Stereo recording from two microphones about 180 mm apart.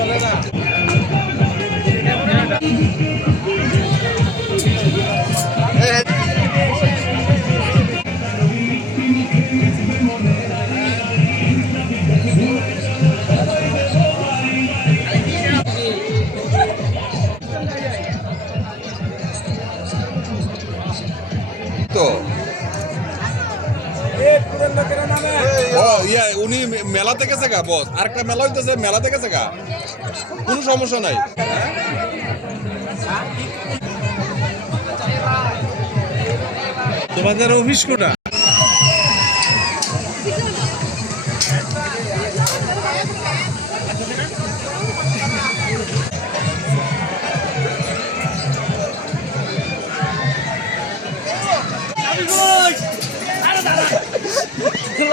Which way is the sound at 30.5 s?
50° right (ahead or behind).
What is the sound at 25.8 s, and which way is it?
A man's voice, 45° right (ahead or behind).